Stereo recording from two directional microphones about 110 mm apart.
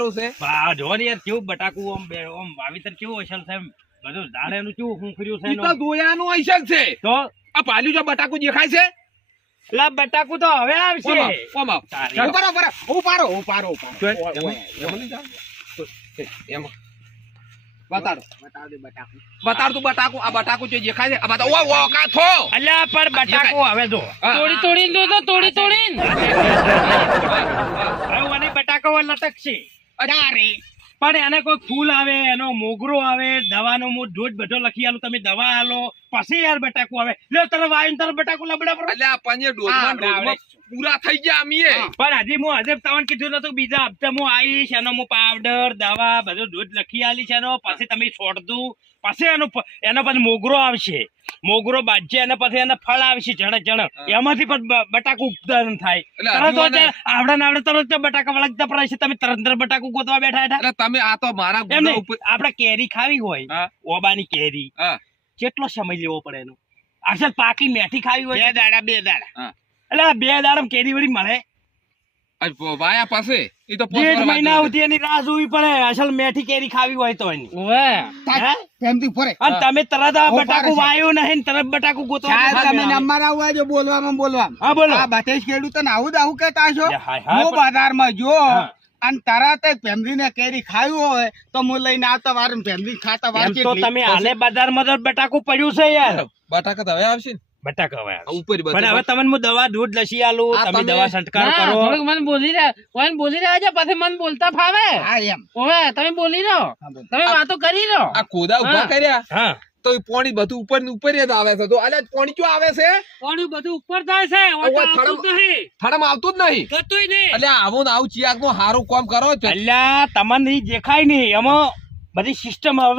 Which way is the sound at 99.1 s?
20° right (ahead or behind).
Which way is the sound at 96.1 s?
65° left (ahead or behind).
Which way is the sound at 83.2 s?
30° right (ahead or behind).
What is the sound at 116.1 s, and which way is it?
A man's voice, 55° left (ahead or behind).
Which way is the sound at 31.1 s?
Centre (ahead or behind).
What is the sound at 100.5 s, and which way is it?
Speech, 60° left (ahead or behind).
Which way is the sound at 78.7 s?
40° left (ahead or behind).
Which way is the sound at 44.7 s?
Centre (ahead or behind).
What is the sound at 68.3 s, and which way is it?
Speech, 15° left (ahead or behind).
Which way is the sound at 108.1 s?
60° left (ahead or behind).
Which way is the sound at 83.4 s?
45° right (ahead or behind).